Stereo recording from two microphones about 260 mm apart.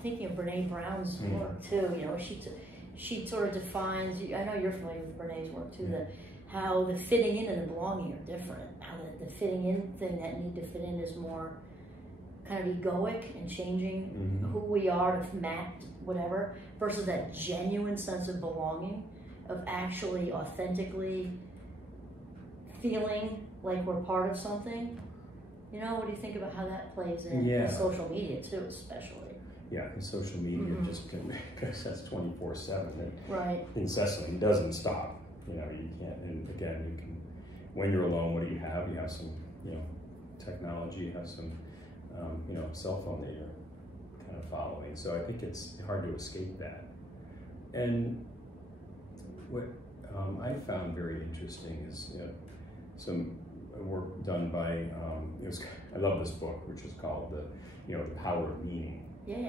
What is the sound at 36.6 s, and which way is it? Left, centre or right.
A man's voice, centre.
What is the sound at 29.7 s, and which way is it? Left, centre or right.
A man's voice, centre.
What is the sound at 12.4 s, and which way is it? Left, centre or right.
A woman's voice, centre.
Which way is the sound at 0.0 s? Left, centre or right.
Centre.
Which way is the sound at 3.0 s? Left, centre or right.
Centre.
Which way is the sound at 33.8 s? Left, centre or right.
Centre.